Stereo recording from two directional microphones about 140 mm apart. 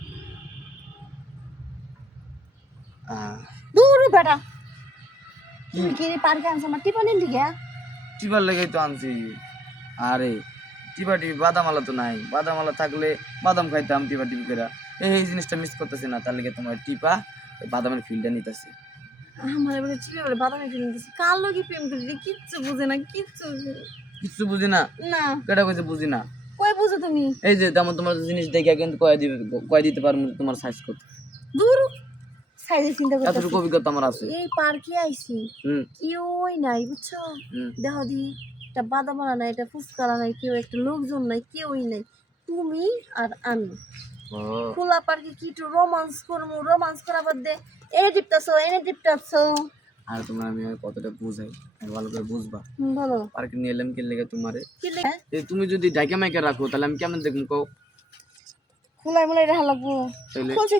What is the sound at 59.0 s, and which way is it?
Speech, 10° right (ahead or behind).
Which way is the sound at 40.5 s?
10° right (ahead or behind).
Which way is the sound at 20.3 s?
15° right (ahead or behind).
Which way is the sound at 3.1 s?
10° right (ahead or behind).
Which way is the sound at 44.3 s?
10° right (ahead or behind).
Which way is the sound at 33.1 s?
10° right (ahead or behind).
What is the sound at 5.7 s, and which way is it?
Speech, 15° right (ahead or behind).